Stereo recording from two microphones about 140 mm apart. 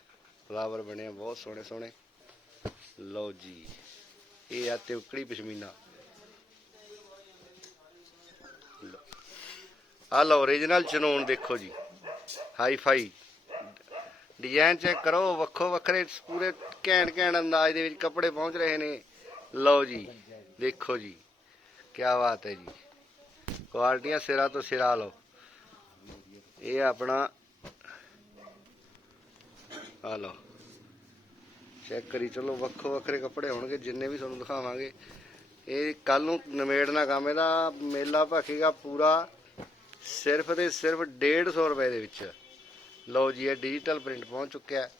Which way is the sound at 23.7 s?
Centre (ahead or behind).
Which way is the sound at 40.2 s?
10° left (ahead or behind).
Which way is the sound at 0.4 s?
5° left (ahead or behind).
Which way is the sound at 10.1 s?
Centre (ahead or behind).